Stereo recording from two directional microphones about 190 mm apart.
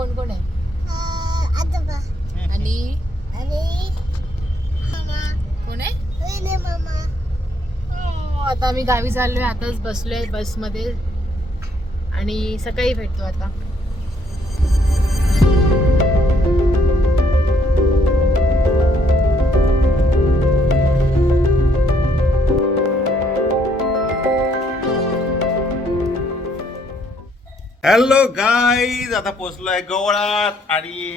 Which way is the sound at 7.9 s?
40° right (ahead or behind).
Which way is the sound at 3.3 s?
20° right (ahead or behind).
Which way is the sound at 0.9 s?
20° right (ahead or behind).